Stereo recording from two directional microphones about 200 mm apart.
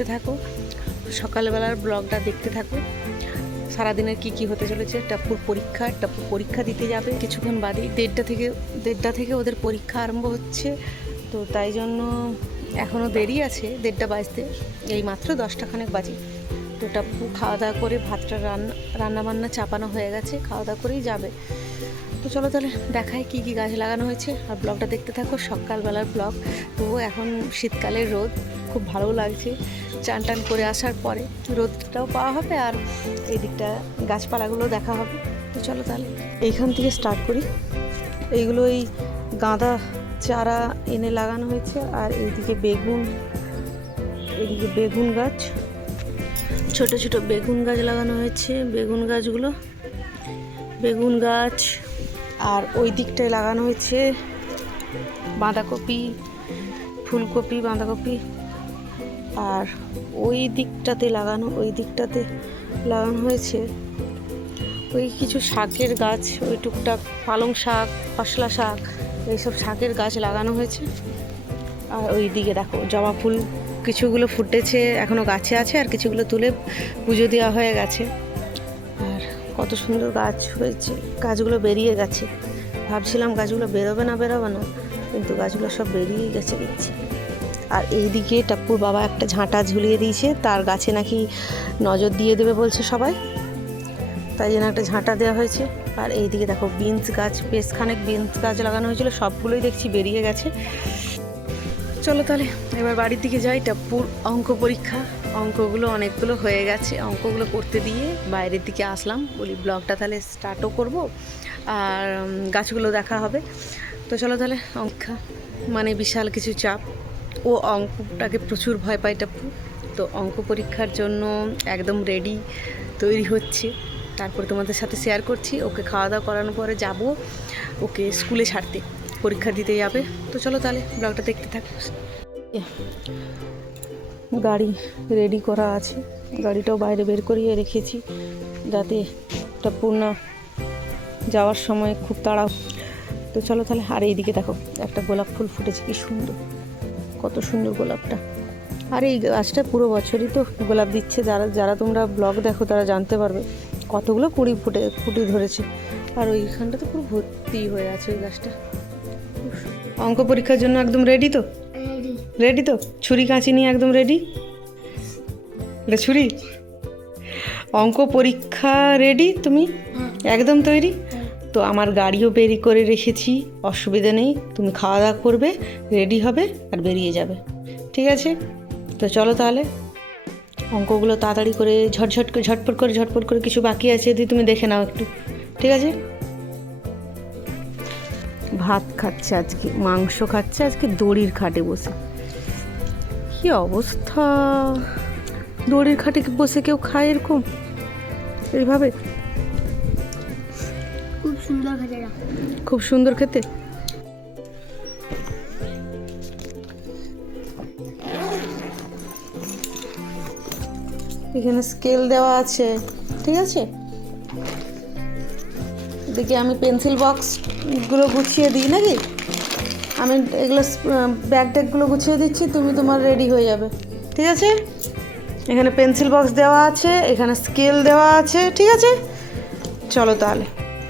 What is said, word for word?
থাকো, সকালবেলার ব্লগটা দেখতে থাকো। সারাদিনের কি কি হতে চলেছে। টাপুর পরীক্ষা, টাপু পরীক্ষা দিতে যাবে কিছুক্ষণ বাদেই, দেড়টা থেকে দেড়টা থেকে ওদের পরীক্ষা আরম্ভ হচ্ছে। তো তাই জন্য এখনও দেরি আছে, দেড়টা বাজতে, এই মাত্র দশটা খানেক বাজে। তো টাপু খাওয়া দাওয়া করে ভাতটা রান্না রান্নাবান্না চাপানো হয়ে গেছে, খাওয়া দাওয়া করেই যাবে। তো চলো তাহলে দেখায় কি কি গাছ লাগানো হয়েছে, আর ব্লগটা দেখতে থাকো, সকালবেলার ব্লগ। তো এখন শীতকালের রোদ, খুব ভালো লাগছে। চান টান করে আসার পরে রোদটাও পাওয়া হবে, আর এই দিকটা গাছপালাগুলো দেখা হবে। তো চলো তাহলে এইখান থেকে স্টার্ট করি। এইগুলো এই গাঁদা চারা এনে লাগানো হয়েছে, আর এইদিকে বেগুন, এইদিকে বেগুন গাছ, ছোট ছোট বেগুন গাছ লাগানো হয়েছে। বেগুন গাছগুলো বেগুন গাছ, আর ওই দিকটায় লাগানো হয়েছে বাঁধাকপি, ফুলকপি, বাঁধাকপি। আর ওই দিকটাতে লাগানো ওই দিকটাতে লাগানো হয়েছে ওই কিছু শাকের গাছ, ওই টুকটাক পালং শাক, খসলা শাক, এইসব শাকের গাছ লাগানো হয়েছে। আর ওই দিকে দেখো জবা ফুল কিছুগুলো ফুটেছে, এখনও গাছে আছে, আর কিছুগুলো তুলে পুজো দেওয়া হয়ে গেছে। আর কত সুন্দর গাছ হয়েছে, গাছগুলো বেরিয়ে গেছে। ভাবছিলাম গাছগুলো বেরোবে না বেরোবে না, কিন্তু গাছগুলো সব বেরিয়ে গেছে দেখছি। আর এইদিকে টাপ্পুর বাবা একটা ঝাঁটা ঝুলিয়ে দিয়েছে, তার গাছে নাকি নজর দিয়ে দেবে বলছে সবাই, তাই জন্য একটা ঝাঁটা দেওয়া হয়েছে। আর এইদিকে দেখো বিনস গাছ, বেশ খানেক বিনস গাছ লাগানো হয়েছিল, সবগুলোই দেখছি বেরিয়ে গেছে। চলো তাহলে এবার বাড়ির দিকে যাই। টাপ্পুর অঙ্ক পরীক্ষা, অঙ্কগুলো অনেকগুলো হয়ে গেছে, অঙ্কগুলো করতে দিয়ে বাইরের দিকে আসলাম। বলি ব্লগটা তাহলে স্টার্টও করব, আর গাছগুলো দেখা হবে। তো চলো তাহলে, অঙ্ক মানে বিশাল কিছু চাপ, ও অঙ্কটাকে প্রচুর ভয় পায় টাপ্পু। তো অঙ্ক পরীক্ষার জন্য একদম রেডি, তৈরি হচ্ছে। তারপরে তোমাদের সাথে শেয়ার করছি। ওকে খাওয়া দাওয়া করানোর পরে যাব ওকে স্কুলে ছাড়তে, পরীক্ষা দিতে যাবে। তো চলো তাহলে ব্লগটা দেখতে থাকো। গাড়ি রেডি করা আছে, গাড়িটাও বাইরে বের করিয়ে রেখেছি, যাতে টাপ্পুর না যাওয়ার সময় খুব তাড়া। তো চলো তাহলে। আর এইদিকে দেখো একটা গোলাপ ফুল ফুটেছে, কি সুন্দর, কত সুন্দর গোলাপটা। আর এই গাছটা পুরো বছরই তো গোলাপ দিচ্ছে, যারা যারা তোমরা ব্লগ দেখো তারা জানতে পারবে কতগুলো কুড়ি ফুটে ফুটে ধরেছে। আর ওইখানটা তো পুরো ভর্তি হয়ে আছে ওই গাছটা। অঙ্ক পরীক্ষার জন্য একদম রেডি তো? রেডি তো? ছুরি কাঁচি নিয়ে একদম রেডি? এটা ছুরি? অঙ্ক পরীক্ষা রেডি? তুমি একদম তৈরি তো? আমার গাড়িও বেরি করে রেখেছি, অসুবিধা নেই। তুমি খাওয়া দাওয়া করবে, রেডি হবে, আর বেরিয়ে যাবে, ঠিক আছে? তো চলো তাহলে। অঙ্কগুলো তাড়াতাড়ি করে ঝটঝট করে ঝটপট করে ঝটপট করে কিছু বাকি আছে যদি তুমি দেখে নাও একটু, ঠিক আছে? ভাত খাচ্ছে আজকে, মাংস খাচ্ছে আজকে দড়ির খাটে বসে। কি অবস্থা, দড়ির খাটে বসে কেউ খায় এরকম এইভাবে? খুব সুন্দর খেতে, খুব সুন্দর খেতে। এখানে স্কেল দেওয়া আছে, ঠিক আছে? এদিকে আমি পেন্সিল বক্সগুলো গুছিয়ে দিই নাকি, আমি এগুলো ব্যাগ ট্যাগগুলো গুছিয়ে দিচ্ছি, তুমি তোমার রেডি হয়ে যাবে, ঠিক আছে? এখানে পেন্সিল বক্স দেওয়া আছে, এখানে স্কেল দেওয়া আছে, ঠিক আছে? চলো তাহলে।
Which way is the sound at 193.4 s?
5° left (ahead or behind).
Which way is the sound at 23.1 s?
Centre (ahead or behind).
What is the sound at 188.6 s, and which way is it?
Speech, 10° left (ahead or behind).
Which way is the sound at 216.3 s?
20° right (ahead or behind).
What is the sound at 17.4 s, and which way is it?
Speech, centre (ahead or behind).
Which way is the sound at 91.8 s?
25° left (ahead or behind).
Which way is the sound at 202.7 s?
10° left (ahead or behind).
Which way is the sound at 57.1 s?
5° left (ahead or behind).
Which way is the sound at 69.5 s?
5° left (ahead or behind).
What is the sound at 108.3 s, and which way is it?
Speech, 5° left (ahead or behind).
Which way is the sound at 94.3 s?
15° left (ahead or behind).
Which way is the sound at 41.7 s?
10° right (ahead or behind).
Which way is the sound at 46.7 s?
5° left (ahead or behind).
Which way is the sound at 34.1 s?
5° left (ahead or behind).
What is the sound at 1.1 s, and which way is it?
Speech, centre (ahead or behind).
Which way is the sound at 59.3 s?
10° left (ahead or behind).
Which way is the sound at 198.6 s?
10° left (ahead or behind).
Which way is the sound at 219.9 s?
20° right (ahead or behind).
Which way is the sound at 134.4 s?
10° right (ahead or behind).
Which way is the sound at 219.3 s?
Centre (ahead or behind).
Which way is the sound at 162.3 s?
5° left (ahead or behind).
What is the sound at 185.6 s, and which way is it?
Speech, 5° left (ahead or behind).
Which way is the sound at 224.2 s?
5° right (ahead or behind).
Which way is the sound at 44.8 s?
5° right (ahead or behind).